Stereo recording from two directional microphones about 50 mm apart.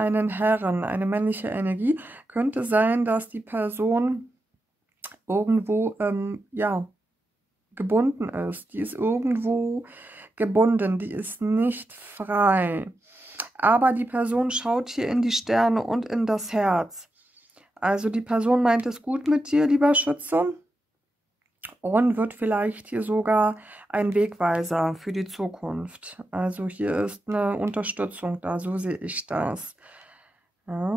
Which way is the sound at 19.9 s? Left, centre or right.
Right.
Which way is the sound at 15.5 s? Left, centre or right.
Centre.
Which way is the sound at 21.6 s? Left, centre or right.
Right.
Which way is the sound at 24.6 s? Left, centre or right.
Centre.